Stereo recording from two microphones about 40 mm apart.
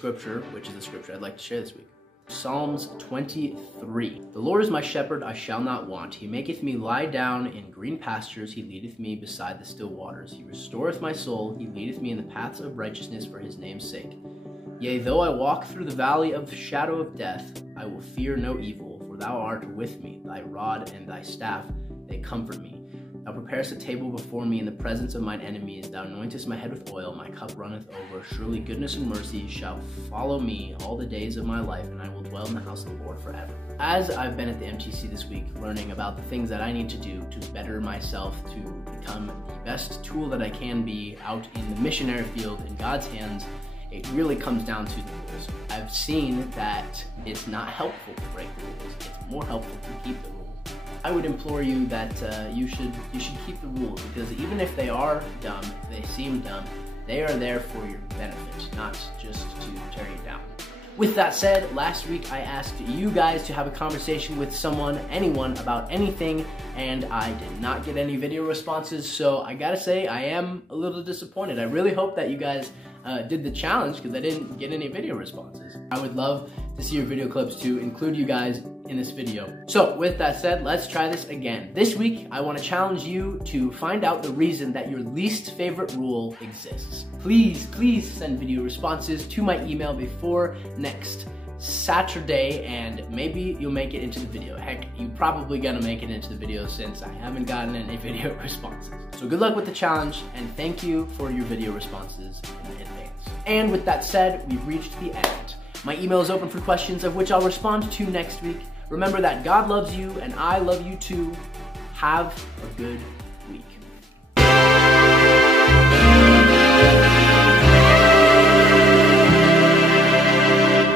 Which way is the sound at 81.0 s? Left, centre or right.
Right.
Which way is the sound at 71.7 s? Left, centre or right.
Centre.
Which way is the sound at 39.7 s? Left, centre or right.
Right.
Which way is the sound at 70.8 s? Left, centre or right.
Right.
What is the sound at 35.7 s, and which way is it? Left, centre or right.
Speech, centre.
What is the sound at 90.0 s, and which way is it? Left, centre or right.
Speech, right.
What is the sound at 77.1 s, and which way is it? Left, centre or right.
Speech, right.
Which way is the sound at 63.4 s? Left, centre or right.
Centre.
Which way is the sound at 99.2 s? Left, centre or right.
Centre.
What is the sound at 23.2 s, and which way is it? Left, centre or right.
Speech, centre.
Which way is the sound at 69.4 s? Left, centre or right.
Right.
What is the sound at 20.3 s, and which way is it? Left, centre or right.
Speech, centre.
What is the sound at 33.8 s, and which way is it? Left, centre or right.
Speech, right.